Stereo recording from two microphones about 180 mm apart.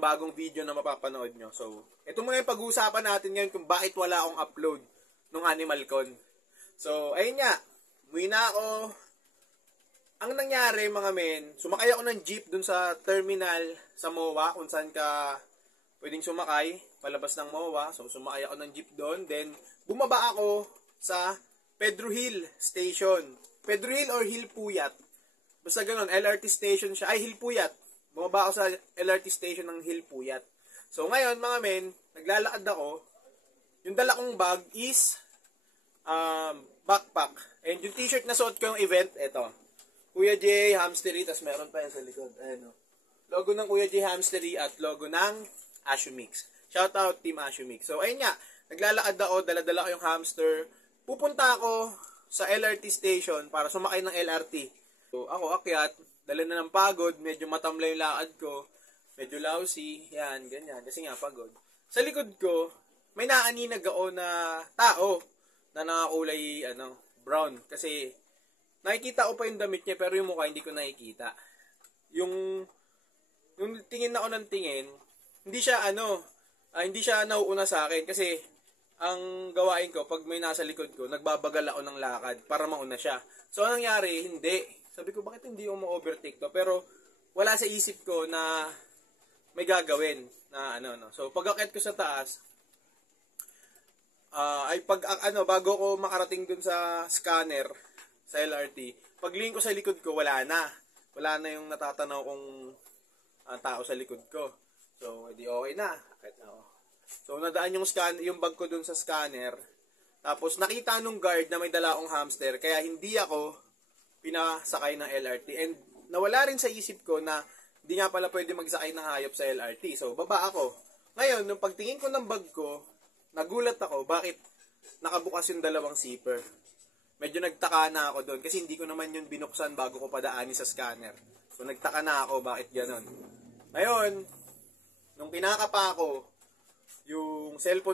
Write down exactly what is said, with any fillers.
bagong video na mapapanood nyo. So, ito muna yung pag-uusapan natin ngayon kung bakit wala akong upload nung Animal Con. So, ayun nga. Umuwi na ako. Ang nangyari mga men, sumakay ako ng jeep dun sa terminal sa M O A kung saan ka pwedeng sumakay palabas ng M O A. So, sumakay ako ng jeep doon. Then, bumaba ako sa Pedro Hill Station. Pedro Hill or Hill Puyat. Basta ganun, L R T station siya. Ay, Hill Puyat. Bumaba ako sa L R T station ng Hill Puyat. So, ngayon, mga men, naglalakad ako. Yung dala kong bag is um, backpack. And yung t-shirt na suot ko yung event, eto. Kuya J, Hamstery, tas meron pa yan sa likod. Ayan, no? Logo ng Kuya J, Hamstery at logo ng Ashumix. Shout out, Team Ashumix. So, ayun nga. Naglalakad ako, dala-dala ko yung hamster. Pupunta ako sa L R T station para sumakay ng L R T. So, ako akyat, dala na ng pagod, medyo matamlay yung lakad ko, medyo lousy, yan, ganyan, kasi nga pagod. Sa likod ko, may naaninag ako na tao na nakakulay, ano, brown. Kasi, nakikita ko pa yung damit niya, pero yung mukha hindi ko nakikita. Yung, yung tingin ako ng tingin, hindi siya, ano, uh, hindi siya nauuna sa akin, kasi, ang gawain ko, pag may nasa likod ko, nagbabagal ako ng lakad para mauna siya. So, anong nangyari? Hindi. Sabi ko, bakit hindi ako ma-overtake to? Pero, wala sa isip ko na may gagawin na ano, no. So, pag-akit ko sa taas, uh, ay pag, ano, bago ko makarating dun sa scanner, sa L R T, paglingin ko sa likod ko, wala na. Wala na yung natatanaw kong uh, tao sa likod ko. So, edi okay na. Akit na ako. So, nadaan yung, scan, yung bag ko dun sa scanner. Tapos, nakita nung guard na may dala akong hamster. Kaya, hindi ako pinasakay ng L R T. And, nawala rin sa isip ko na hindi nga pala pwede magsakay ng hayop sa L R T. So, baba ako. Ngayon, nung pagtingin ko ng bag ko, nagulat ako, bakit nakabukas yung dalawang zipper. Medyo nagtaka na ako doon. Kasi hindi ko naman yun binuksan bago ko padaanin sa scanner. So, nagtaka na ako, bakit ganon. Ngayon, nung pinaka pa ako, yung cellphone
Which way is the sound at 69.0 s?
5° right (ahead or behind).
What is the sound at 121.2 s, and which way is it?
A man's voice, centre (ahead or behind).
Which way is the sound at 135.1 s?
10° right (ahead or behind).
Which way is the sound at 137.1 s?
10° right (ahead or behind).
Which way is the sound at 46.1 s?
5° right (ahead or behind).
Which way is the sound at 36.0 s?
5° right (ahead or behind).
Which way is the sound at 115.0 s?
10° right (ahead or behind).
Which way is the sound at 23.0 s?
15° right (ahead or behind).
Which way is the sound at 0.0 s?
5° right (ahead or behind).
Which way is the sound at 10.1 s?
10° right (ahead or behind).